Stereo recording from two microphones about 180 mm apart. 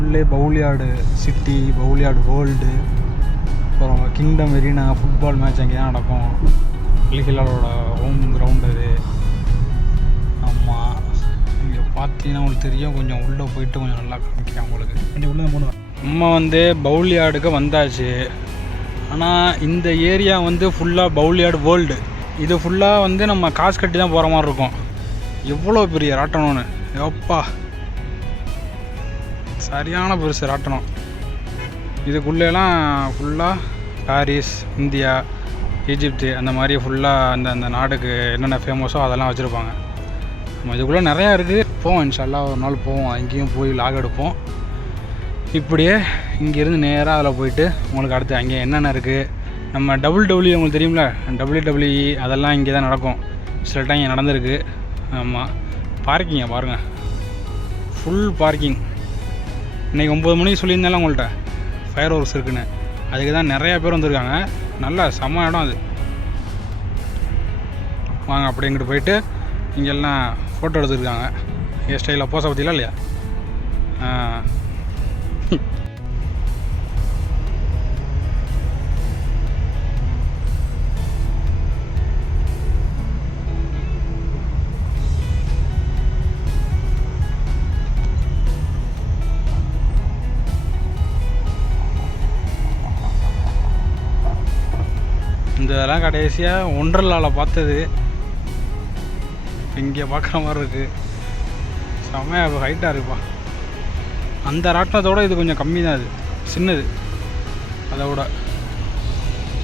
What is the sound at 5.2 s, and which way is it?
Speech, 5° left (ahead or behind).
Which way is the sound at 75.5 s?
10° right (ahead or behind).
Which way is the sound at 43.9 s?
10° right (ahead or behind).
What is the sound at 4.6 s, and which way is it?
Speech, 15° left (ahead or behind).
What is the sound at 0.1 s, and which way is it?
Speech, 10° left (ahead or behind).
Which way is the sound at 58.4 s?
5° right (ahead or behind).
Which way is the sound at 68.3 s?
10° right (ahead or behind).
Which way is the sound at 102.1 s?
5° right (ahead or behind).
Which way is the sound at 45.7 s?
10° right (ahead or behind).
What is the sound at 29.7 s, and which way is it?
Speech, 5° right (ahead or behind).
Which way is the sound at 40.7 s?
5° right (ahead or behind).